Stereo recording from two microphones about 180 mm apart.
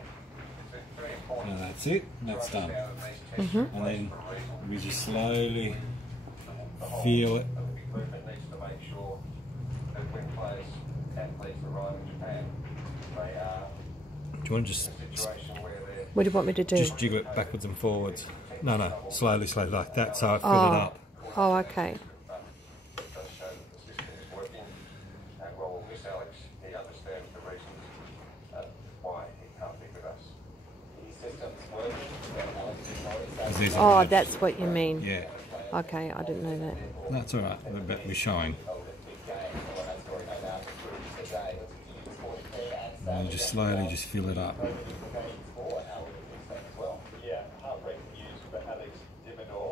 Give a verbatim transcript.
And that's it, that's done. Mm-hmm. And then we just slowly feel it. Do you want to just... What do you want me to do? Just jiggle it backwards and forwards. No, no, slowly, slowly, like that, so I fill oh. it up. Oh, okay. Oh, that's what you mean. Yeah. Okay, I didn't know that. That's all right, but we're showing. And just slowly just fill it up.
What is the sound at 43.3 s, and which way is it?
A man's voice, 65° left (ahead or behind).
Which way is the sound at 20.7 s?
60° left (ahead or behind).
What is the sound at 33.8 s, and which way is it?
Speech, 10° left (ahead or behind).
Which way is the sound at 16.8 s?
55° left (ahead or behind).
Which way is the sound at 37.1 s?
60° left (ahead or behind).